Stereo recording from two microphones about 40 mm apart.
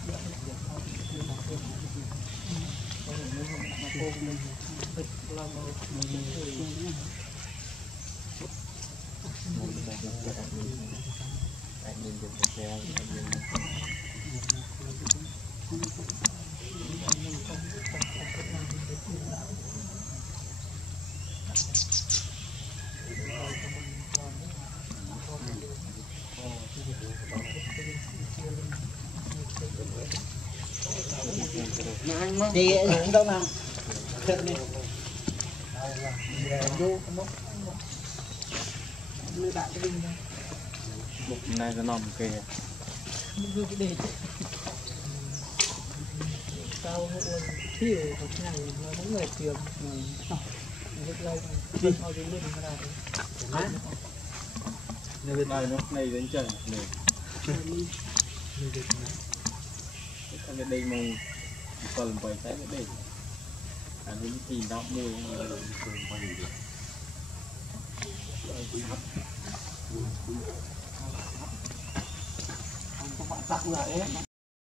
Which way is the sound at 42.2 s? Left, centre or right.
Centre.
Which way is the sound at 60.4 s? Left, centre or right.
Centre.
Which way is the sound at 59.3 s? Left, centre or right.
Centre.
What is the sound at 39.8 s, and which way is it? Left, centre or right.
Speech, left.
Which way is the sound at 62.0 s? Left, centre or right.
Centre.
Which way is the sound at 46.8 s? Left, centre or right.
Centre.